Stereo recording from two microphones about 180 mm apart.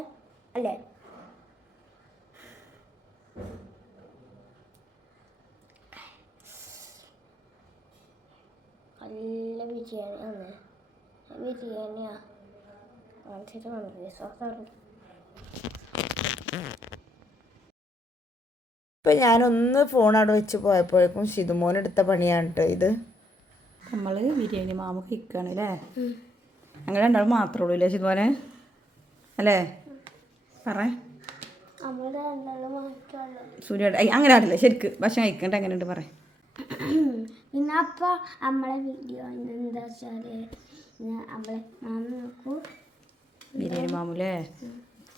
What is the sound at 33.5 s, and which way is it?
A woman's voice, 10° right (ahead or behind).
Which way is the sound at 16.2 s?
90° left.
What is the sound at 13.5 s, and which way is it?
A woman's voice, 10° right (ahead or behind).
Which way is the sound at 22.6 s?
10° left (ahead or behind).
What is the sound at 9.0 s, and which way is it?
Speech, 30° right (ahead or behind).